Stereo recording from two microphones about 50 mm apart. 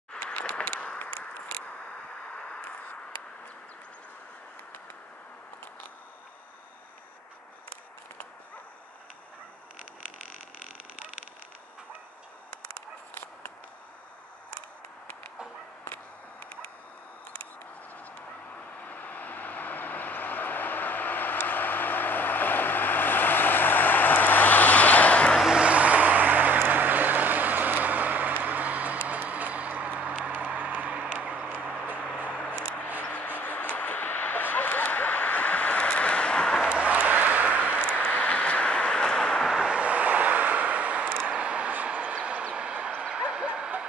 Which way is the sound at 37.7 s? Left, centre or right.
Left.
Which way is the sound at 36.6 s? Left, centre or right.
Right.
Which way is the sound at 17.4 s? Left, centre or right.
Left.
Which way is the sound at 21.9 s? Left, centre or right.
Left.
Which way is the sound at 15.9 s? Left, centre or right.
Left.